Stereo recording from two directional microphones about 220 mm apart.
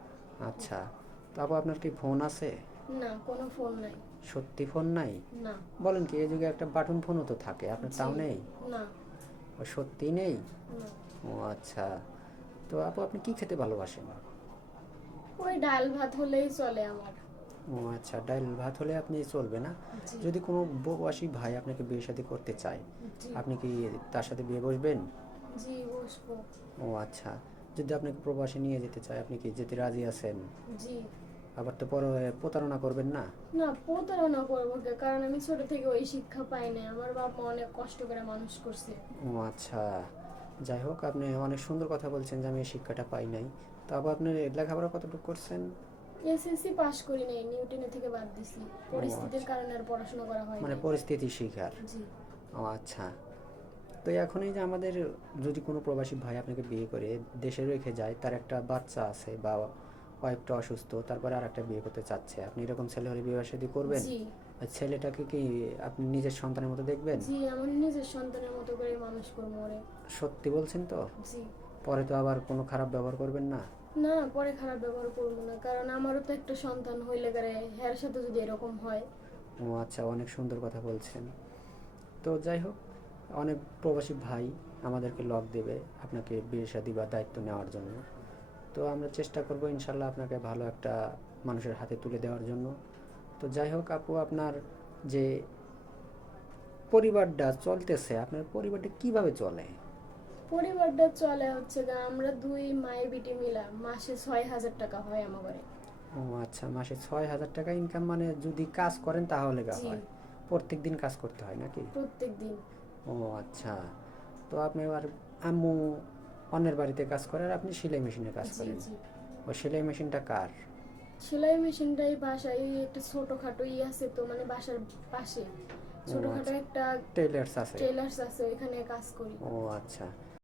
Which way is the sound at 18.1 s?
Centre (ahead or behind).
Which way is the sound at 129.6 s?
5° left (ahead or behind).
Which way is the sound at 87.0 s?
Centre (ahead or behind).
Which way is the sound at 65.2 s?
Centre (ahead or behind).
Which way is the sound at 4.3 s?
Centre (ahead or behind).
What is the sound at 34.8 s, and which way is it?
A woman's voice, 20° left (ahead or behind).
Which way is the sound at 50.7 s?
Centre (ahead or behind).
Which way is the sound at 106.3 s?
Centre (ahead or behind).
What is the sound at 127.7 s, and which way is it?
Speech, 15° left (ahead or behind).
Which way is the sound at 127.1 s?
Centre (ahead or behind).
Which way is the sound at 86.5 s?
Centre (ahead or behind).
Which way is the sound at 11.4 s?
Centre (ahead or behind).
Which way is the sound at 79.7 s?
Centre (ahead or behind).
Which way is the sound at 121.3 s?
15° left (ahead or behind).